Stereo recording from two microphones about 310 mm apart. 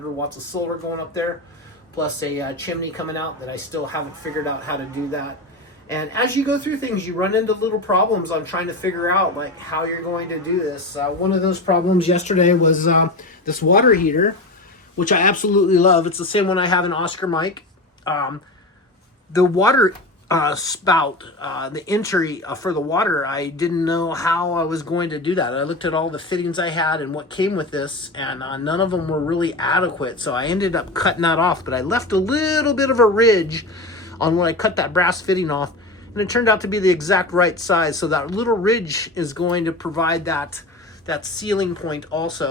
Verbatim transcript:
Watts of solar going up there, plus a uh, chimney coming out that I still haven't figured out how to do that. And as you go through things, you run into little problems on trying to figure out like how you're going to do this. Uh, one of those problems yesterday was uh, this water heater, which I absolutely love. It's the same one I have in Oscar Mike. Um, the water uh, spout, uh, the entry uh, for the water, I didn't know how I was going to do that. I looked at all the fittings I had and what came with this, and uh, none of them were really adequate. So I ended up cutting that off, but I left a little bit of a ridge on when I cut that brass fitting off, and it turned out to be the exact right size. So that little ridge is going to provide that, that sealing point also.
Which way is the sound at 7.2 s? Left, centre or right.
Centre.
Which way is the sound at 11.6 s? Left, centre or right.
Centre.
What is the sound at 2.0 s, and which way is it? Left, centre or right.
Speech, centre.